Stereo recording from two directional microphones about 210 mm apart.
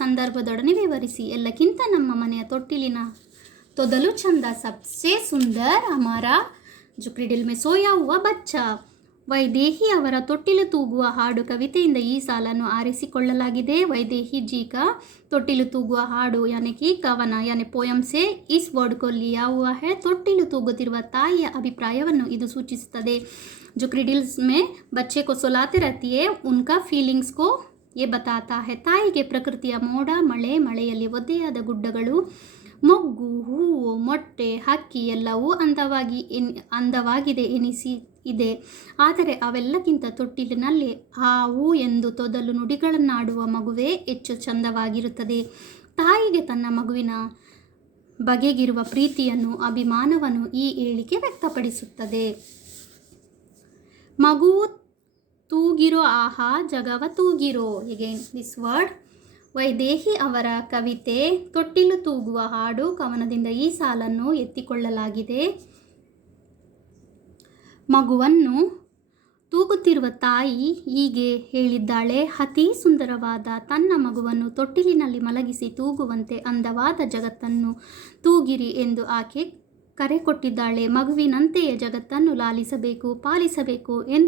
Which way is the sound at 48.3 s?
45° right (ahead or behind).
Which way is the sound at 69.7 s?
50° right (ahead or behind).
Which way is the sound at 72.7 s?
55° right (ahead or behind).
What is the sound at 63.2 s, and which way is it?
A woman's voice, 45° right (ahead or behind).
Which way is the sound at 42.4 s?
50° right (ahead or behind).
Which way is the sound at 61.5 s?
45° right (ahead or behind).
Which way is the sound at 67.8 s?
35° right (ahead or behind).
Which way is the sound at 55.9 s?
55° right (ahead or behind).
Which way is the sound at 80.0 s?
50° right (ahead or behind).